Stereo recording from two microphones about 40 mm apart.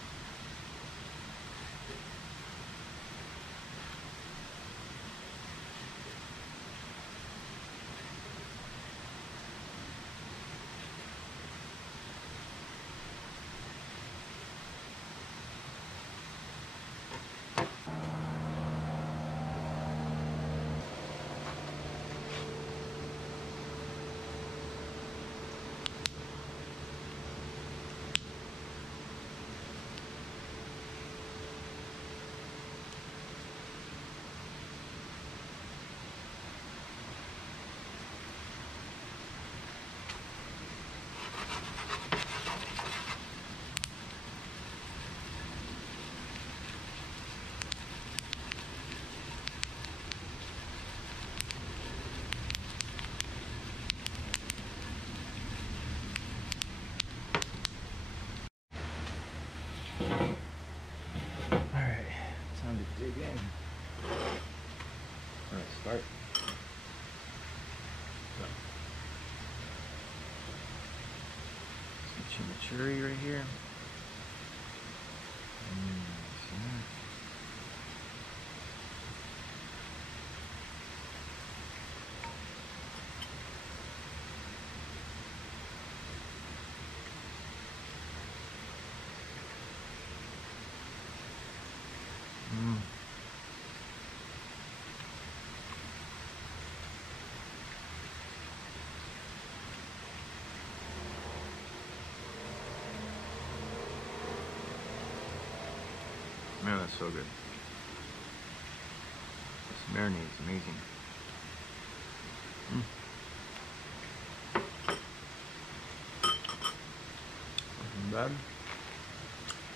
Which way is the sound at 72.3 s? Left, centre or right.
Left.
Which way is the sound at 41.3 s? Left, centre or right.
Centre.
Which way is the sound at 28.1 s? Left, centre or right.
Left.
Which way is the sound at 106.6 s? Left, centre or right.
Left.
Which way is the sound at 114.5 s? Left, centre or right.
Left.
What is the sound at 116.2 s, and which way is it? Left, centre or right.
Glass, left.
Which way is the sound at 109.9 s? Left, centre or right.
Left.